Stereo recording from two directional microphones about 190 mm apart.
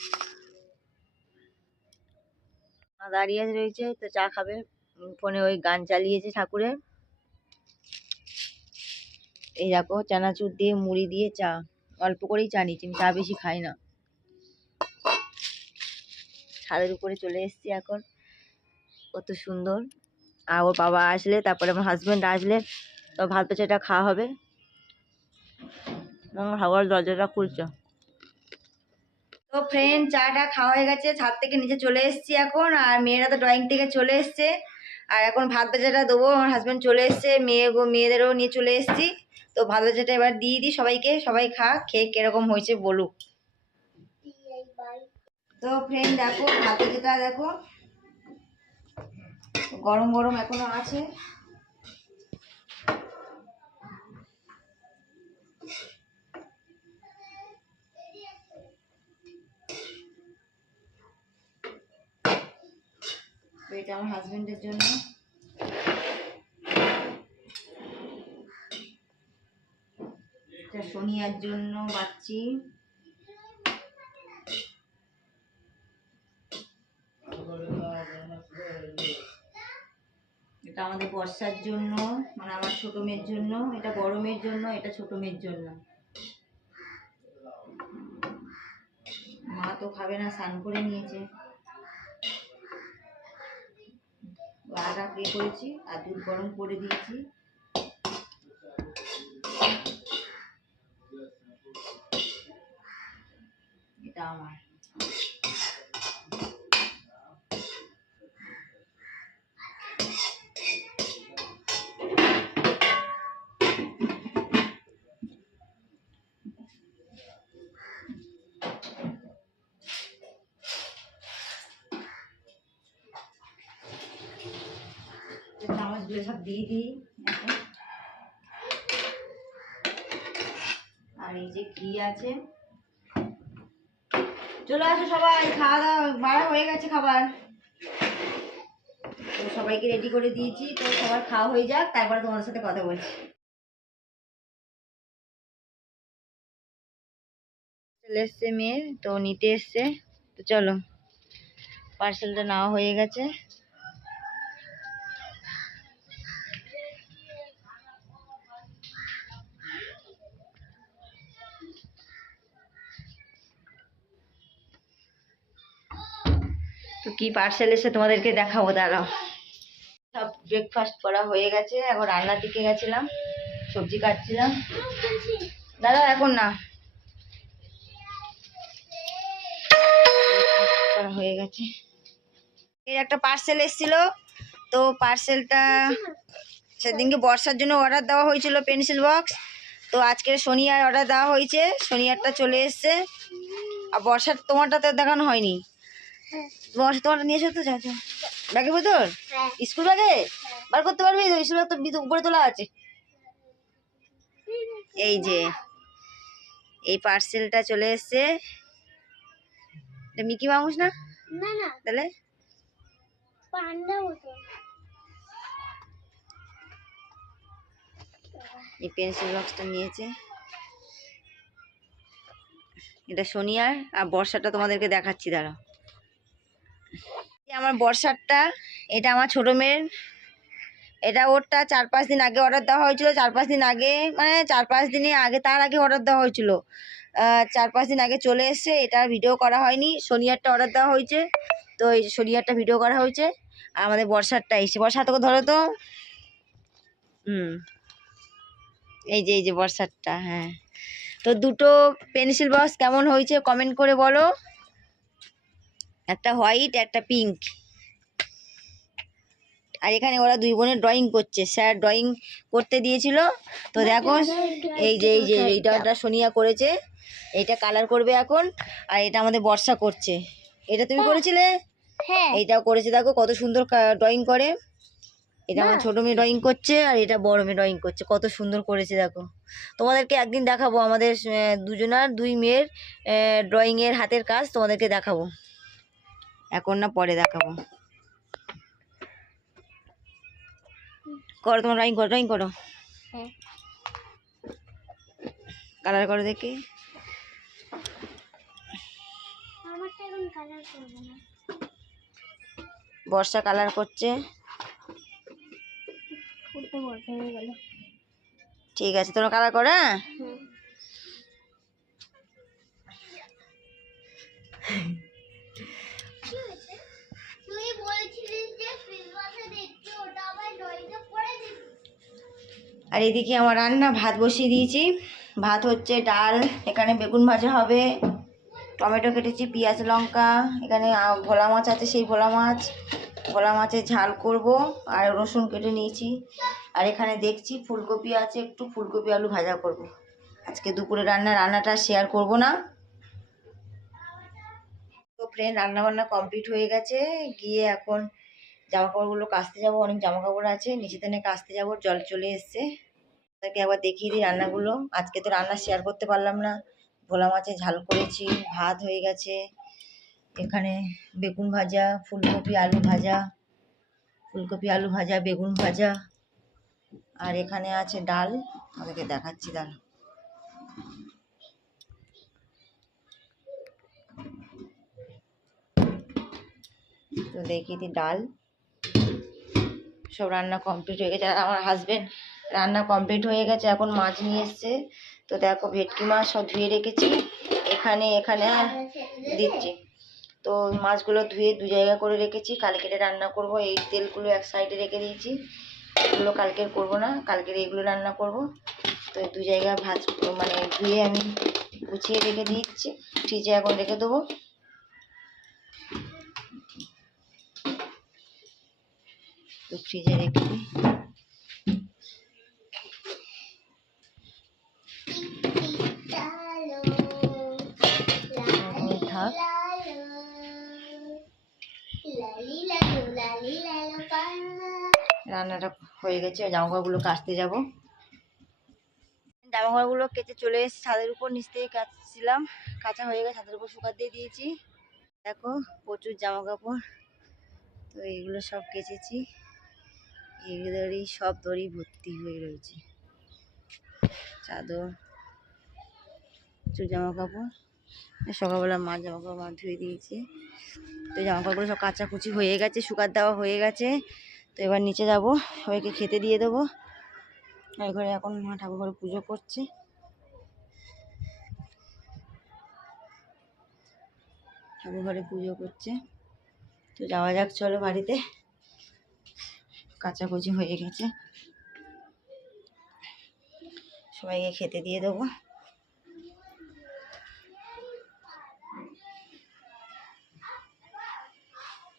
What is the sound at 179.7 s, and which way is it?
Music, 60° right (ahead or behind).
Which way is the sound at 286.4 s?
10° right (ahead or behind).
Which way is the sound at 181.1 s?
5° right (ahead or behind).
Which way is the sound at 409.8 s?
5° right (ahead or behind).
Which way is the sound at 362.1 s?
20° right (ahead or behind).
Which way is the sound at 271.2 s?
10° right (ahead or behind).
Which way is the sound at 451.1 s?
10° right (ahead or behind).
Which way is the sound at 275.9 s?
15° right (ahead or behind).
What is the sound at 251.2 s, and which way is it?
Speech, 30° left (ahead or behind).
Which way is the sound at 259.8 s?
10° right (ahead or behind).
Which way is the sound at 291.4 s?
Centre (ahead or behind).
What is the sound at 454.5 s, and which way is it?
Speech, 10° left (ahead or behind).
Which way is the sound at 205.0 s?
5° right (ahead or behind).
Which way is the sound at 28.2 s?
Centre (ahead or behind).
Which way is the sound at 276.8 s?
25° right (ahead or behind).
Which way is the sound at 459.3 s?
10° right (ahead or behind).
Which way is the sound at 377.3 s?
Centre (ahead or behind).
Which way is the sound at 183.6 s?
5° right (ahead or behind).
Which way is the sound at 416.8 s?
55° left (ahead or behind).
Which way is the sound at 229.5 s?
5° right (ahead or behind).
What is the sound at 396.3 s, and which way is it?
Speech, centre (ahead or behind).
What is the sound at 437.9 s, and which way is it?
Speech, 15° right (ahead or behind).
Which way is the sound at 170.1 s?
5° right (ahead or behind).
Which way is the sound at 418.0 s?
45° left (ahead or behind).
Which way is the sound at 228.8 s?
15° left (ahead or behind).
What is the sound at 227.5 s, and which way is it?
Speech, 5° right (ahead or behind).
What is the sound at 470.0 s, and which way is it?
Speech, 5° right (ahead or behind).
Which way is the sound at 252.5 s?
15° left (ahead or behind).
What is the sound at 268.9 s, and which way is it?
Speech, 5° right (ahead or behind).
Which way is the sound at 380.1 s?
Centre (ahead or behind).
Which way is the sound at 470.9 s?
10° left (ahead or behind).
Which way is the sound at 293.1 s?
40° left (ahead or behind).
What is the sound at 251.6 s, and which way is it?
Speech, 15° left (ahead or behind).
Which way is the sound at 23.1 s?
Centre (ahead or behind).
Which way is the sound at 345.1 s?
10° right (ahead or behind).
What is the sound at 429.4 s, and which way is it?
Speech, 10° right (ahead or behind).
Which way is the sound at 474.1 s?
5° right (ahead or behind).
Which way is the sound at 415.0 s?
50° left (ahead or behind).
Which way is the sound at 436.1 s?
5° right (ahead or behind).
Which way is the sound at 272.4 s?
20° right (ahead or behind).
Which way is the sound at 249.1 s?
5° left (ahead or behind).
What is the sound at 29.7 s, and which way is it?
A woman's voice, 10° right (ahead or behind).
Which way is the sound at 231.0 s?
15° right (ahead or behind).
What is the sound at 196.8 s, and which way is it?
Speech, 5° right (ahead or behind).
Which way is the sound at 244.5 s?
10° left (ahead or behind).